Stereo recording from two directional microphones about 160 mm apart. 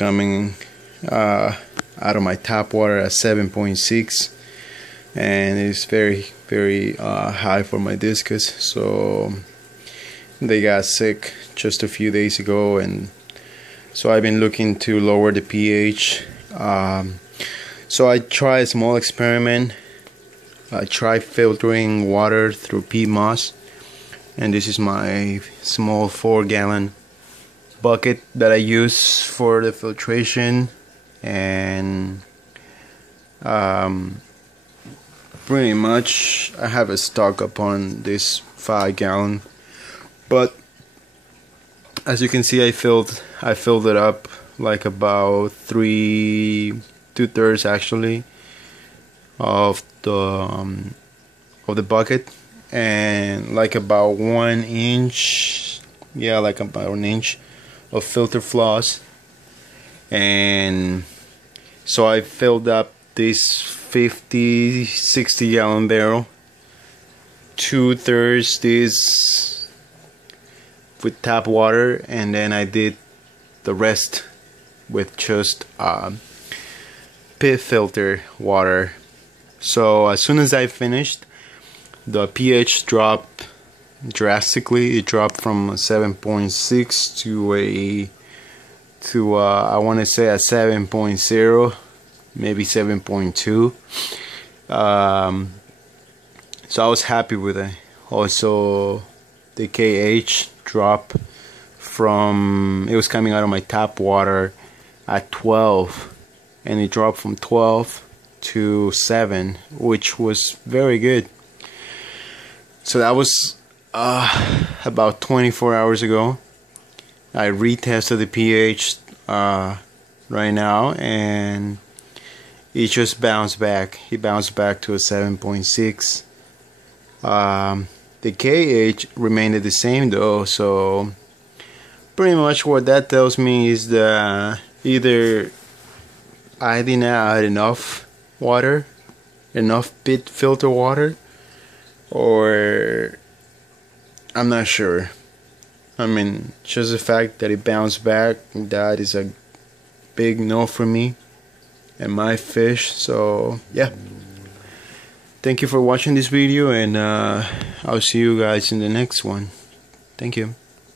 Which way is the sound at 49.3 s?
5° right (ahead or behind).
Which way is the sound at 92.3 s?
5° right (ahead or behind).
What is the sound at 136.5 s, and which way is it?
Speech, 5° right (ahead or behind).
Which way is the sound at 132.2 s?
5° right (ahead or behind).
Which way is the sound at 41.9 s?
10° right (ahead or behind).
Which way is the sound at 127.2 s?
10° right (ahead or behind).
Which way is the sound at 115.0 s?
Centre (ahead or behind).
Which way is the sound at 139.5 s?
5° left (ahead or behind).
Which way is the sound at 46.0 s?
5° right (ahead or behind).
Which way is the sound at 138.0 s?
5° right (ahead or behind).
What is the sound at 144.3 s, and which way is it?
Speech, 5° right (ahead or behind).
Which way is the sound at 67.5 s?
Centre (ahead or behind).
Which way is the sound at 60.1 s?
10° right (ahead or behind).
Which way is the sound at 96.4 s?
5° right (ahead or behind).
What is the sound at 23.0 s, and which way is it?
Speech, centre (ahead or behind).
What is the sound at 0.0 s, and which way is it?
Speech, 5° left (ahead or behind).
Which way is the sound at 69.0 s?
10° right (ahead or behind).